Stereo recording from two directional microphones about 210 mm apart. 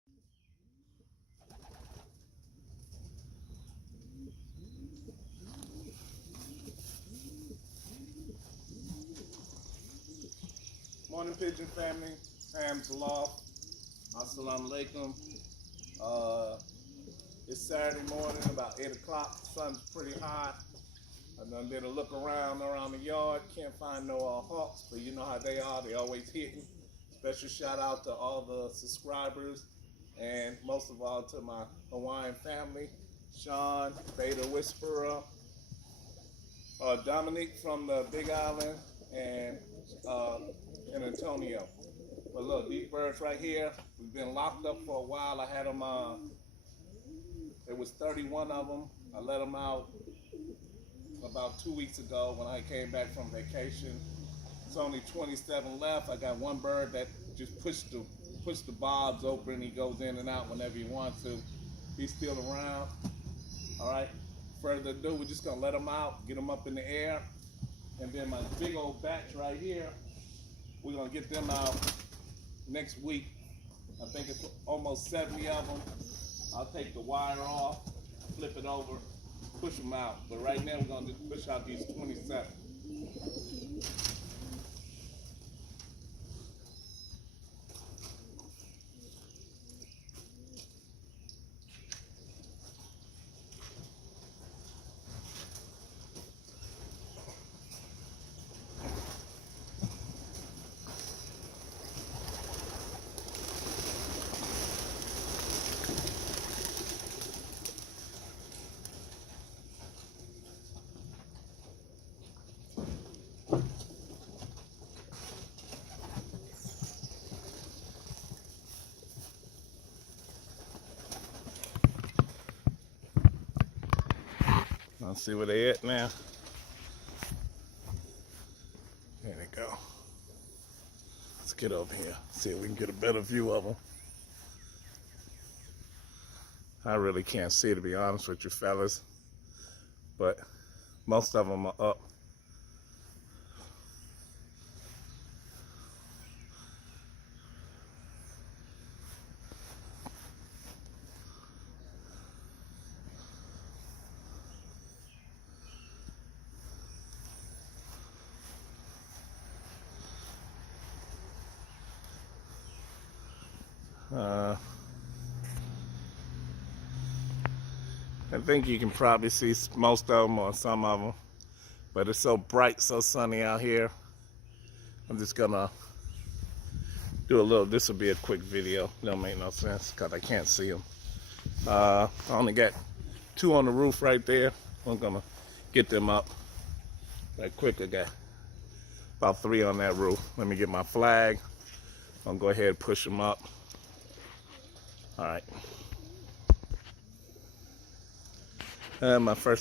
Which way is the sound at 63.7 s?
25° right (ahead or behind).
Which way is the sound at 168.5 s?
15° right (ahead or behind).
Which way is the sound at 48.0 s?
25° right (ahead or behind).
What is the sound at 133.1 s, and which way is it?
Speech, 15° right (ahead or behind).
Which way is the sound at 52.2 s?
25° right (ahead or behind).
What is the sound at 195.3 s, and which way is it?
Speech, 5° right (ahead or behind).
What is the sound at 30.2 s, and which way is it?
A man's voice, 25° right (ahead or behind).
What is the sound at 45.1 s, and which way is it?
Speech, 25° right (ahead or behind).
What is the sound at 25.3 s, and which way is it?
A man's voice, 25° right (ahead or behind).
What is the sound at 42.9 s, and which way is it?
A man's voice, 25° right (ahead or behind).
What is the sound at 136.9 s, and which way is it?
Speech, 10° right (ahead or behind).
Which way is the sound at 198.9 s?
10° right (ahead or behind).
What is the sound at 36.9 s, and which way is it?
A man's voice, 25° right (ahead or behind).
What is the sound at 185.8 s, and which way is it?
Speech, 20° right (ahead or behind).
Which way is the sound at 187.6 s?
25° right (ahead or behind).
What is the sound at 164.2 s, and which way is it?
Speech, 15° right (ahead or behind).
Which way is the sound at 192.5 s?
15° right (ahead or behind).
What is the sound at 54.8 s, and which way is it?
Speech, 25° right (ahead or behind).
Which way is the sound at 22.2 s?
25° right (ahead or behind).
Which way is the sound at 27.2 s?
25° right (ahead or behind).